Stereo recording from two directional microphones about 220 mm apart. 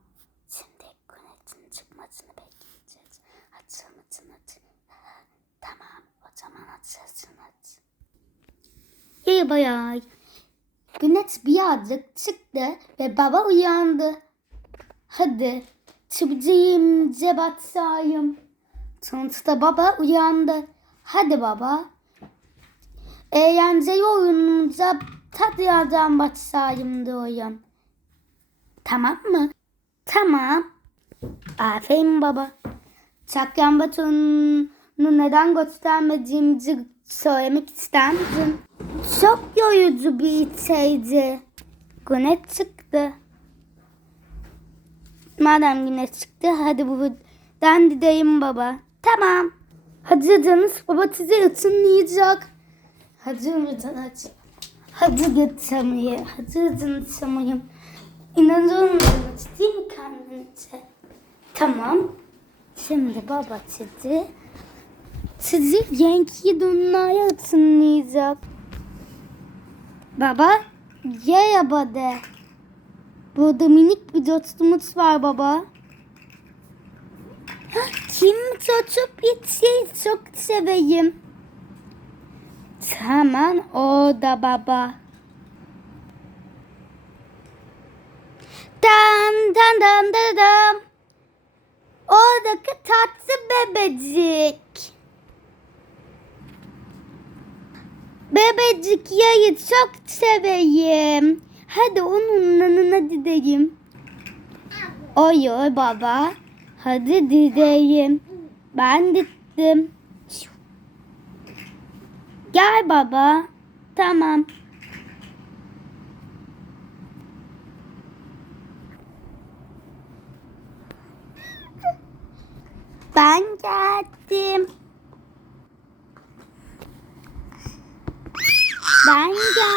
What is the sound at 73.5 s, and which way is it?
Speech, centre (ahead or behind).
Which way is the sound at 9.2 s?
5° right (ahead or behind).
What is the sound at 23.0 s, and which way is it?
Speech, 15° right (ahead or behind).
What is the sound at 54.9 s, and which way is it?
A woman's voice, 5° left (ahead or behind).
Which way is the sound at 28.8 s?
20° right (ahead or behind).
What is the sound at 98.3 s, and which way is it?
Speech, 5° right (ahead or behind).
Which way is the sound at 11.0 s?
15° right (ahead or behind).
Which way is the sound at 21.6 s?
15° right (ahead or behind).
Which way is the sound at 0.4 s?
10° right (ahead or behind).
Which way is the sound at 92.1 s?
10° right (ahead or behind).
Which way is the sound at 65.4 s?
Centre (ahead or behind).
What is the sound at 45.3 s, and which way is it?
A woman's voice, centre (ahead or behind).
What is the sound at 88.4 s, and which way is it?
Child singing, centre (ahead or behind).